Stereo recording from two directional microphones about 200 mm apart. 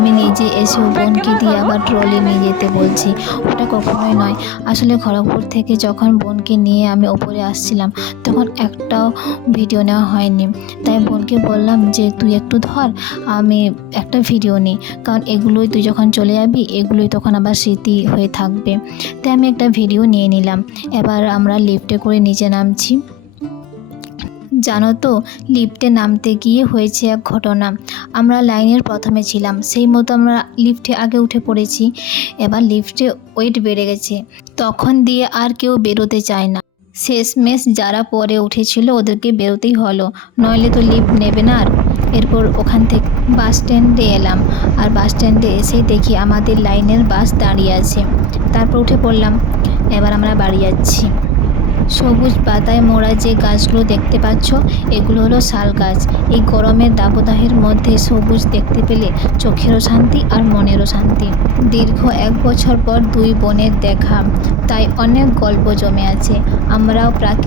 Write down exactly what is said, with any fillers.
আমি নিজে এসেও বোনকে দিয়ে আবার ট্রলি নিয়ে যেতে বলছি, ওটা কখনোই নয়। আসলে খড়গপুর থেকে যখন বোনকে নিয়ে আমি ওপরে আসছিলাম তখন একটাও ভিডিও নেওয়া হয়নি, তাই বোনকে বললাম যে তুই একটু ধর, আমি একটা ভিডিও নিই, কারণ এগুলোই তুই যখন চলে যাবি এগুলোই তখন আবার স্মৃতি হয়ে থাকবে। তাই আমি একটা ভিডিও নিয়ে নিলাম। এবার আমরা লিফটে করে নিচে নামছি। জানো তো, লিফটে নামতে গিয়ে হয়েছে এক ঘটনা। আমরা লাইনের প্রথমে ছিলাম, সেই মতো আমরা লিফটে আগে উঠে পড়েছি। এবার লিফটে ওয়েট বেড়ে গেছে, তখন দিয়ে আর কেউ বেরোতে চায় না। শেষমেশ যারা পরে উঠেছিল ওদেরকে বেরোতেই হলো, নইলে তো লিফট নেবে না। আর এরপর ওখান থেকে বাস স্ট্যান্ডে এলাম, আর বাস স্ট্যান্ডে এসে দেখি আমাদের লাইনের বাস দাঁড়িয়ে আছে। তারপর উঠে পড়লাম। এবার আমরা বাড়ি যাচ্ছি। সবুজ পাতায় মোড়া যে গাছগুলো দেখতে পাচ্ছ, এগুলো হলো শাল গাছ। এই গরমের দাবদাহের মধ্যে সবুজ দেখতে পেলে চোখেরও শান্তি আর মনেরও শান্তি। দীর্ঘ এক বছর পর দুই বোনের দেখা, তাই অনেক গল্প জমে আছে। আমরাও প্রাকৃতিক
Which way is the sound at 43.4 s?
50° left (ahead or behind).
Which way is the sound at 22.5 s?
55° left (ahead or behind).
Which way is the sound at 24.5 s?
50° left (ahead or behind).